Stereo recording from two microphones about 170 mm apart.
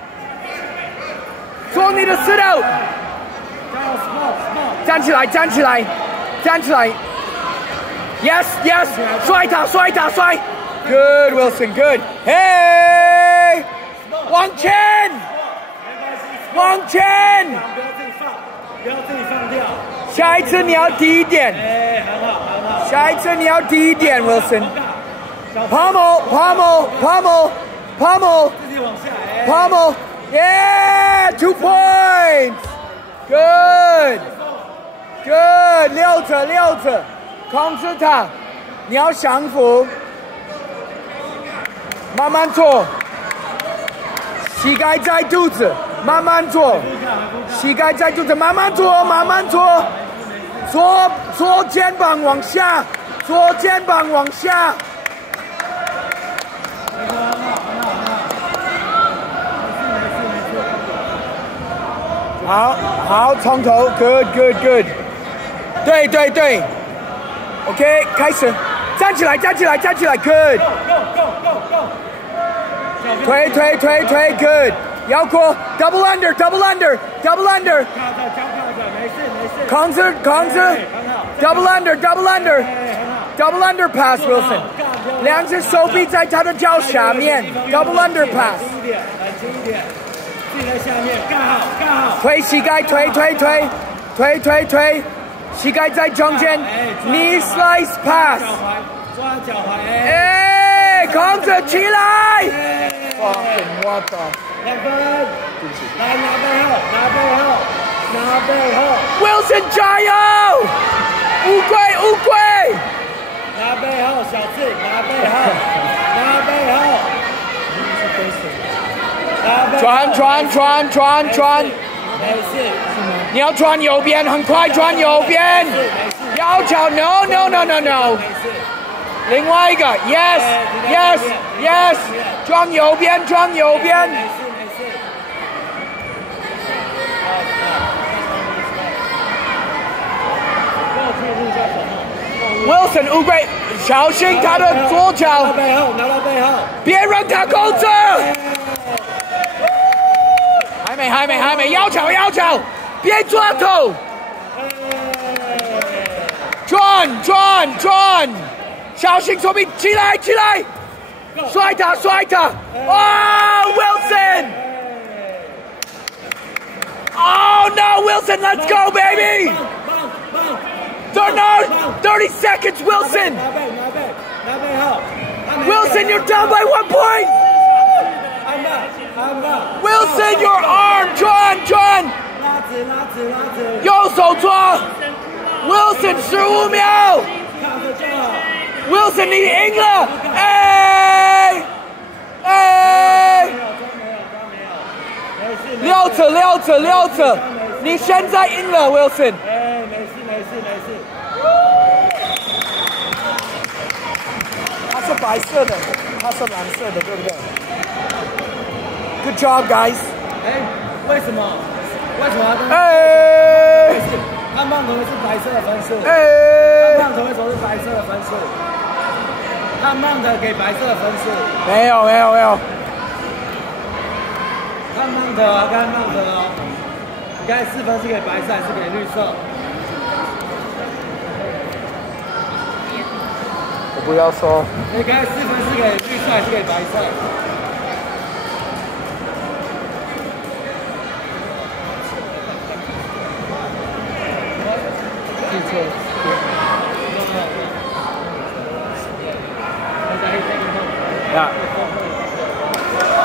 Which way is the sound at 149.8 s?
75° left (ahead or behind).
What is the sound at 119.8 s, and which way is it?
A man's voice, 5° left (ahead or behind).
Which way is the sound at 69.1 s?
10° left (ahead or behind).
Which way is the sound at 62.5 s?
15° left (ahead or behind).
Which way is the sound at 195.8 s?
Centre (ahead or behind).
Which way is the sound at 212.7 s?
10° left (ahead or behind).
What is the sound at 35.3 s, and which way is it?
A man's voice, 15° left (ahead or behind).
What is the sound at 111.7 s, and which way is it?
Speech, 5° left (ahead or behind).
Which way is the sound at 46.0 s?
15° left (ahead or behind).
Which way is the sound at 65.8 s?
10° left (ahead or behind).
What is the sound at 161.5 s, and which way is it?
Speech, 10° left (ahead or behind).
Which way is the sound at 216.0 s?
10° left (ahead or behind).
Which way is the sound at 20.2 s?
10° left (ahead or behind).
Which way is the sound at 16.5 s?
15° left (ahead or behind).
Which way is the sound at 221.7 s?
10° left (ahead or behind).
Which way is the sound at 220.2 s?
90° left.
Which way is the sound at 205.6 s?
10° left (ahead or behind).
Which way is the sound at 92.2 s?
15° left (ahead or behind).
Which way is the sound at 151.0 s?
5° left (ahead or behind).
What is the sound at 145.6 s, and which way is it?
Speech, 65° left (ahead or behind).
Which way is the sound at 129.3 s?
5° left (ahead or behind).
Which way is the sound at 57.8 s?
35° right (ahead or behind).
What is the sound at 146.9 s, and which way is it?
A man's voice, centre (ahead or behind).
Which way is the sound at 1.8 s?
10° left (ahead or behind).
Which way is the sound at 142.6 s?
10° left (ahead or behind).